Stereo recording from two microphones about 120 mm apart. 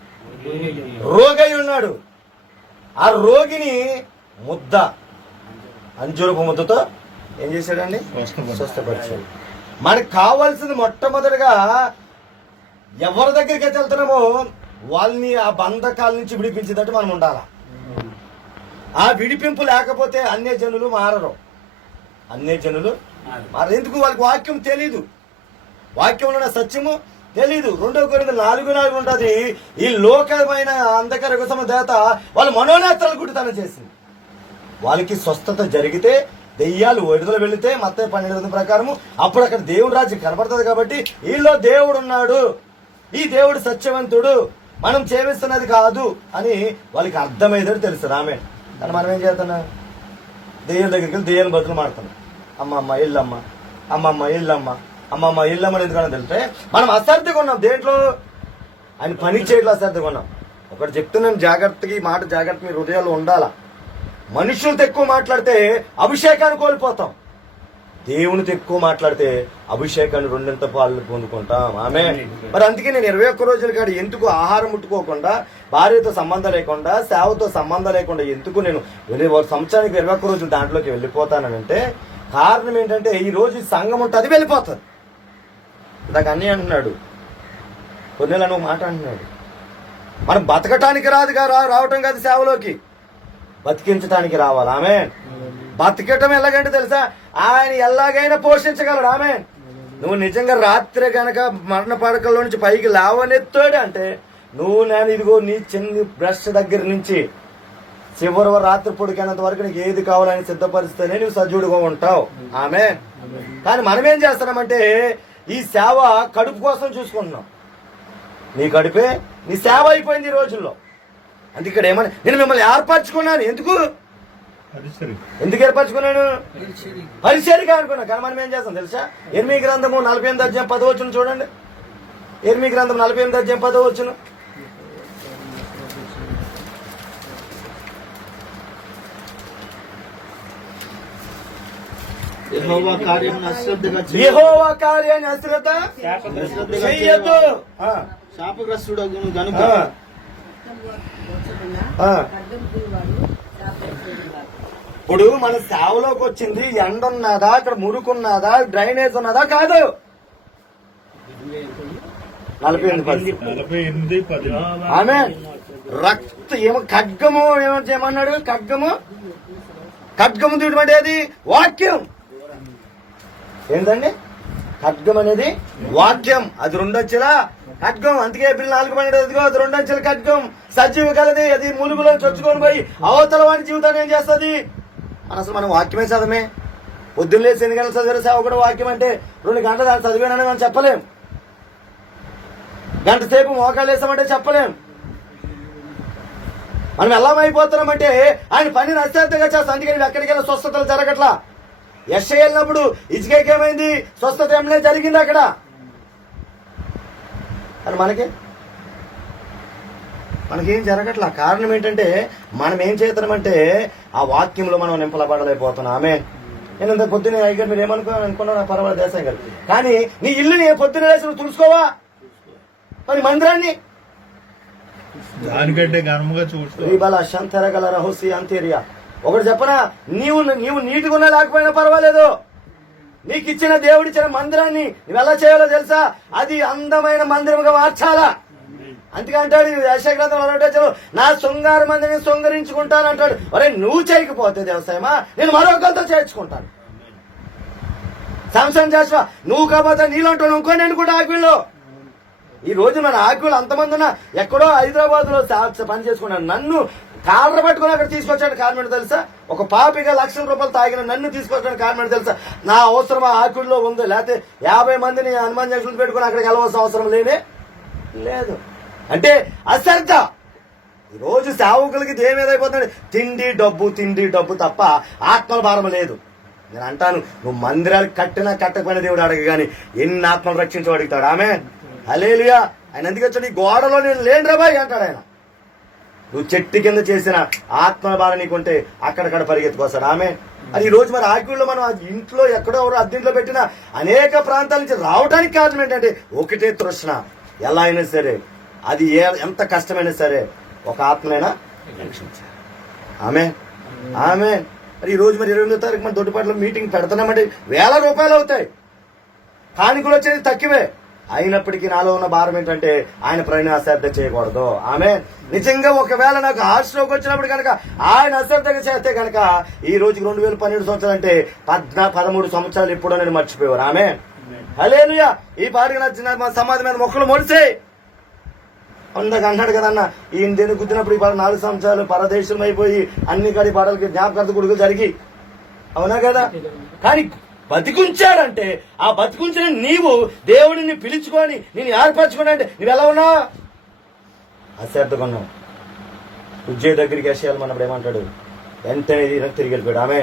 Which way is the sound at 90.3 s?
5° right (ahead or behind).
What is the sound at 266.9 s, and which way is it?
A woman's voice, 15° right (ahead or behind).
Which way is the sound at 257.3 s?
15° right (ahead or behind).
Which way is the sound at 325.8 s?
Centre (ahead or behind).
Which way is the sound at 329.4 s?
35° right (ahead or behind).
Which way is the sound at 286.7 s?
35° right (ahead or behind).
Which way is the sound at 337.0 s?
15° right (ahead or behind).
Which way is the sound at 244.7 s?
40° right (ahead or behind).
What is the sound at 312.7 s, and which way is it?
A man's voice, 15° right (ahead or behind).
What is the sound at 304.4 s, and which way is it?
A man's voice, centre (ahead or behind).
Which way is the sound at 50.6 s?
10° right (ahead or behind).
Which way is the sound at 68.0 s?
Centre (ahead or behind).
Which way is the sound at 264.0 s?
10° right (ahead or behind).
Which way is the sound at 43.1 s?
15° right (ahead or behind).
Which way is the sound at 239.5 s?
Centre (ahead or behind).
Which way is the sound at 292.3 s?
35° right (ahead or behind).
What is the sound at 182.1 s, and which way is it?
Speech, 15° right (ahead or behind).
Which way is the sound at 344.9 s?
Centre (ahead or behind).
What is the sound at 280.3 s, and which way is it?
A man's voice, 10° left (ahead or behind).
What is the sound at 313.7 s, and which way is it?
Speech, 35° right (ahead or behind).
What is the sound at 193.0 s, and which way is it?
A man's voice, 15° right (ahead or behind).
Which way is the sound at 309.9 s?
40° right (ahead or behind).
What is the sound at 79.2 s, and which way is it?
A man's voice, centre (ahead or behind).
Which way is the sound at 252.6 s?
15° right (ahead or behind).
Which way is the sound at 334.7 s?
35° right (ahead or behind).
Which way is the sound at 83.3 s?
10° right (ahead or behind).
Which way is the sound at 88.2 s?
Centre (ahead or behind).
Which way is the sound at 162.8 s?
15° right (ahead or behind).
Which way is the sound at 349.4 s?
15° right (ahead or behind).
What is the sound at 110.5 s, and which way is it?
Speech, 10° right (ahead or behind).